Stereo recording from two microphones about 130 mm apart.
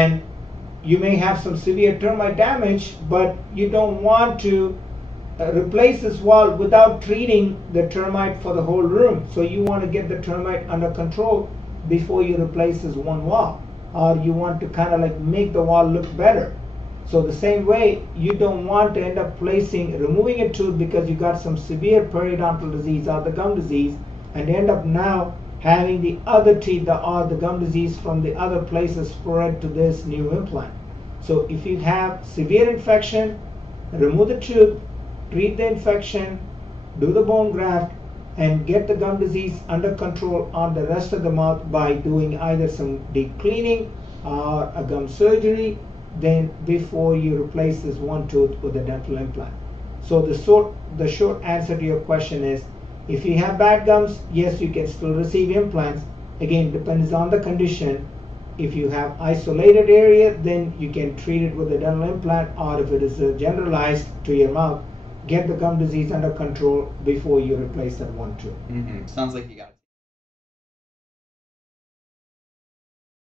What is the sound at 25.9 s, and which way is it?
A man's voice, 5° left (ahead or behind).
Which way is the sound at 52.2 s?
10° left (ahead or behind).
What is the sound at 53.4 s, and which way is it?
Speech, 50° right (ahead or behind).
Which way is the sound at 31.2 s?
5° left (ahead or behind).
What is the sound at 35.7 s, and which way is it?
Speech, 5° left (ahead or behind).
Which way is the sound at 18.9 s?
5° left (ahead or behind).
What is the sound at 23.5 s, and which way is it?
A man's voice, 5° left (ahead or behind).